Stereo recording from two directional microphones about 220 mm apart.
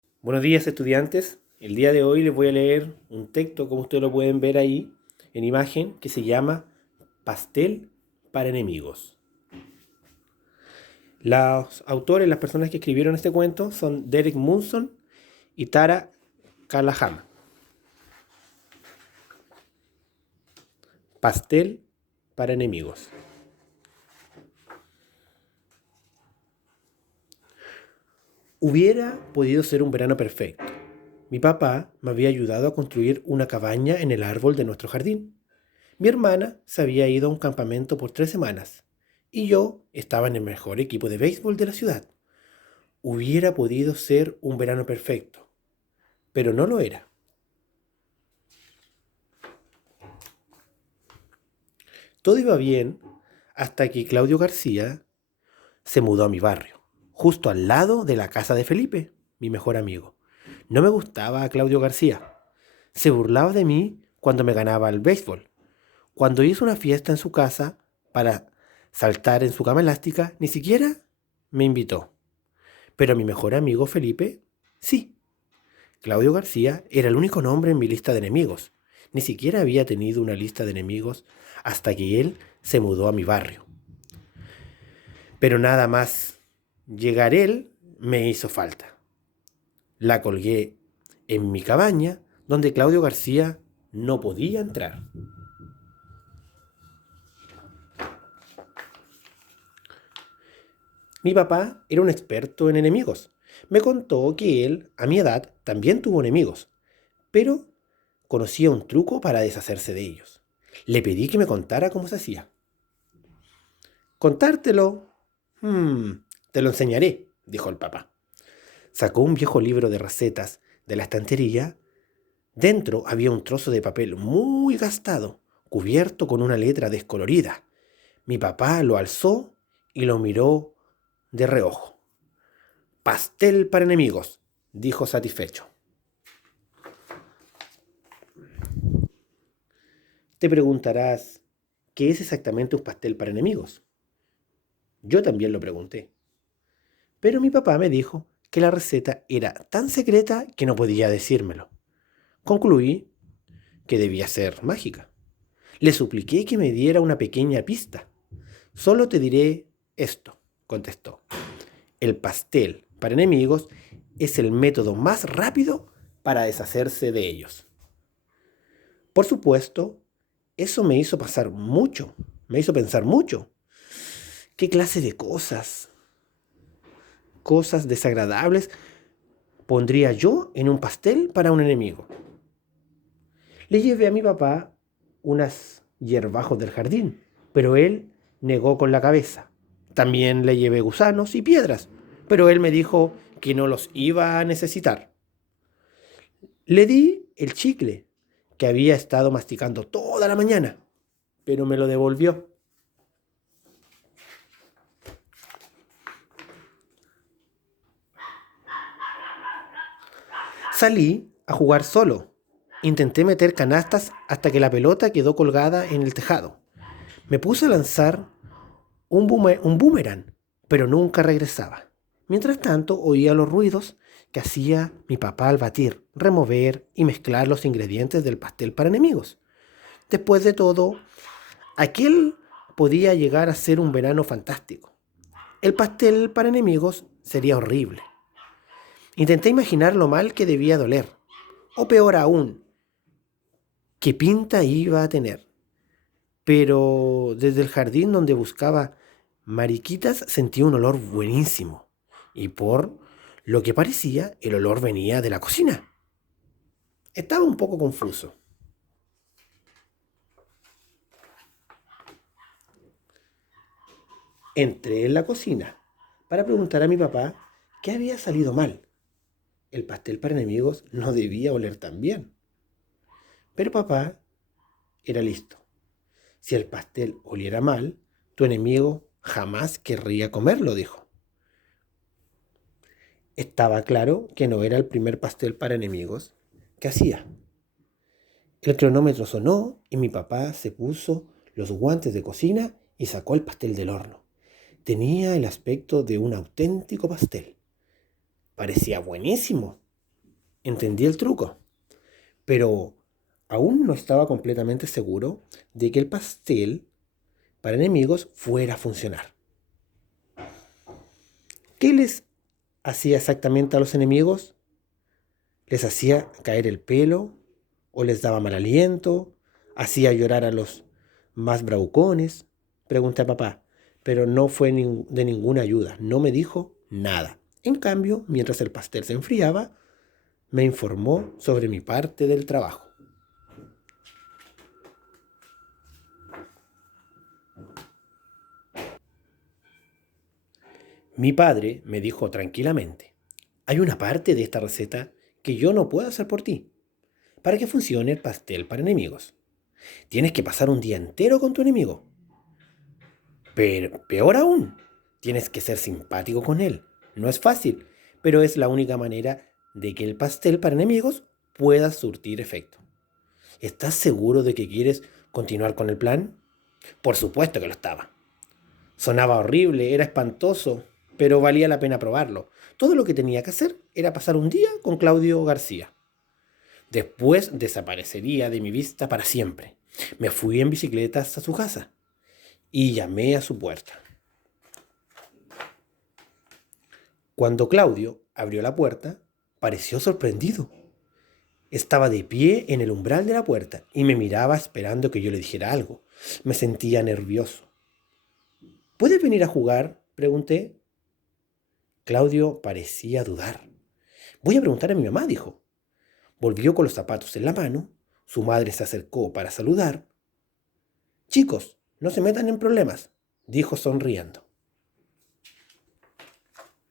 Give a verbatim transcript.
Buenos días, estudiantes. El día de hoy les voy a leer un texto, como ustedes lo pueden ver ahí en imagen, que se llama Pastel para enemigos. Los autores, las personas que escribieron este cuento son Derek Munson y Tara Callahan. Pastel para enemigos. Hubiera podido ser un verano perfecto. Mi papá me había ayudado a construir una cabaña en el árbol de nuestro jardín. Mi hermana se había ido a un campamento por tres semanas y yo estaba en el mejor equipo de béisbol de la ciudad. Hubiera podido ser un verano perfecto, pero no lo era. Todo iba bien hasta que Claudio García se mudó a mi barrio, justo al lado de la casa de Felipe, mi mejor amigo. No me gustaba a Claudio García. Se burlaba de mí cuando me ganaba el béisbol. Cuando hizo una fiesta en su casa para saltar en su cama elástica, ni siquiera me invitó. Pero mi mejor amigo Felipe, sí. Claudio García era el único nombre en mi lista de enemigos. Ni siquiera había tenido una lista de enemigos hasta que él se mudó a mi barrio. Pero nada más llegar él me hizo falta. La colgué en mi cabaña donde Claudio García no podía entrar. Mi papá era un experto en enemigos. Me contó que él, a mi edad, también tuvo enemigos, pero conocía un truco para deshacerse de ellos. Le pedí que me contara cómo se hacía. ¿Contártelo? Hmm, te lo enseñaré, dijo el papá. Sacó un viejo libro de recetas de la estantería. Dentro había un trozo de papel muy gastado, cubierto con una letra descolorida. Mi papá lo alzó y lo miró de reojo. Pastel para enemigos, dijo satisfecho. Te preguntarás, ¿qué es exactamente un pastel para enemigos? Yo también lo pregunté. Pero mi papá me dijo que la receta era tan secreta que no podía decírmelo. Concluí que debía ser mágica. Le supliqué que me diera una pequeña pista. Solo te diré esto, contestó. El pastel para enemigos es el método más rápido para deshacerse de ellos. Por supuesto, eso me hizo pasar mucho, me hizo pensar mucho. ¿Qué clase de cosas, cosas desagradables pondría yo en un pastel para un enemigo? Le llevé a mi papá unas hierbajos del jardín, pero él negó con la cabeza. También le llevé gusanos y piedras, pero él me dijo que no los iba a necesitar. Le di el chicle que había estado masticando toda la mañana, pero me lo devolvió. Salí a jugar solo. Intenté meter canastas hasta que la pelota quedó colgada en el tejado. Me puse a lanzar un, boomer, un boomerang, pero nunca regresaba. Mientras tanto, oía los ruidos que hacía mi papá al batir, remover y mezclar los ingredientes del pastel para enemigos. Después de todo, aquel podía llegar a ser un verano fantástico. El pastel para enemigos sería horrible. Intenté imaginar lo mal que debía doler, o peor aún, qué pinta iba a tener. Pero desde el jardín donde buscaba mariquitas sentí un olor buenísimo, y por lo que parecía, el olor venía de la cocina. Estaba un poco confuso. Entré en la cocina para preguntar a mi papá qué había salido mal. El pastel para enemigos no debía oler tan bien. Pero papá era listo. Si el pastel oliera mal, tu enemigo jamás querría comerlo, dijo. Estaba claro que no era el primer pastel para enemigos que hacía. El cronómetro sonó y mi papá se puso los guantes de cocina y sacó el pastel del horno. Tenía el aspecto de un auténtico pastel. Parecía buenísimo. Entendí el truco. Pero aún no estaba completamente seguro de que el pastel para enemigos fuera a funcionar. ¿Qué les hacía exactamente a los enemigos? ¿Les hacía caer el pelo? ¿O les daba mal aliento? ¿Hacía llorar a los más bravucones? Pregunté a papá, pero no fue de ninguna ayuda. No me dijo nada. En cambio, mientras el pastel se enfriaba, me informó sobre mi parte del trabajo. Mi padre me dijo tranquilamente: hay una parte de esta receta que yo no puedo hacer por ti. Para que funcione el pastel para enemigos, tienes que pasar un día entero con tu enemigo. Pero peor aún, tienes que ser simpático con él. No es fácil, pero es la única manera de que el pastel para enemigos pueda surtir efecto. ¿Estás seguro de que quieres continuar con el plan? Por supuesto que lo estaba. Sonaba horrible, era espantoso, pero valía la pena probarlo. Todo lo que tenía que hacer era pasar un día con Claudio García. Después desaparecería de mi vista para siempre. Me fui en bicicleta hasta su casa y llamé a su puerta. Cuando Claudio abrió la puerta, pareció sorprendido. Estaba de pie en el umbral de la puerta y me miraba esperando que yo le dijera algo. Me sentía nervioso. ¿Puedes venir a jugar?, pregunté. Claudio parecía dudar. Voy a preguntar a mi mamá, dijo. Volvió con los zapatos en la mano. Su madre se acercó para saludar. Chicos, no se metan en problemas, dijo sonriendo.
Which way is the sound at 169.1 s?
40° left (ahead or behind).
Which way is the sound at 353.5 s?
30° left (ahead or behind).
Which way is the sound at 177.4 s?
45° left (ahead or behind).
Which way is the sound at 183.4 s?
45° left (ahead or behind).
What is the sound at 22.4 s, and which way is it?
Speech, 25° left (ahead or behind).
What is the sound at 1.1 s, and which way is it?
Speech, 20° left (ahead or behind).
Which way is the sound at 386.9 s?
35° left (ahead or behind).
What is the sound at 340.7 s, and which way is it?
Speech, 35° left (ahead or behind).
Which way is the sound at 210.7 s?
45° left (ahead or behind).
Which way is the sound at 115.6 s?
30° left (ahead or behind).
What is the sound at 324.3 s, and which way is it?
Speech, 35° left (ahead or behind).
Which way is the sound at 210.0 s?
35° left (ahead or behind).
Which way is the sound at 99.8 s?
45° left (ahead or behind).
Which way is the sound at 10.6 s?
35° left (ahead or behind).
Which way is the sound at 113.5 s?
35° left (ahead or behind).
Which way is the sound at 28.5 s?
45° left (ahead or behind).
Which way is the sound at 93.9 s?
25° left (ahead or behind).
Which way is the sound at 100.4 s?
35° left (ahead or behind).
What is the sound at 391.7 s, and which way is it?
Speech, 30° left (ahead or behind).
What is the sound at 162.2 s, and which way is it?
Speech, 40° left (ahead or behind).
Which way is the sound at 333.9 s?
35° left (ahead or behind).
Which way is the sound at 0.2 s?
5° right (ahead or behind).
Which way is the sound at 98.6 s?
30° left (ahead or behind).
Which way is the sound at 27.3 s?
35° left (ahead or behind).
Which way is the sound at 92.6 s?
45° left (ahead or behind).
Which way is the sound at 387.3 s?
35° left (ahead or behind).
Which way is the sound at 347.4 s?
35° left (ahead or behind).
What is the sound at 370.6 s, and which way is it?
Speech, 35° left (ahead or behind).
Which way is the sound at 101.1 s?
25° left (ahead or behind).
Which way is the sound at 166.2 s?
20° left (ahead or behind).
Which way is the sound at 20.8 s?
25° left (ahead or behind).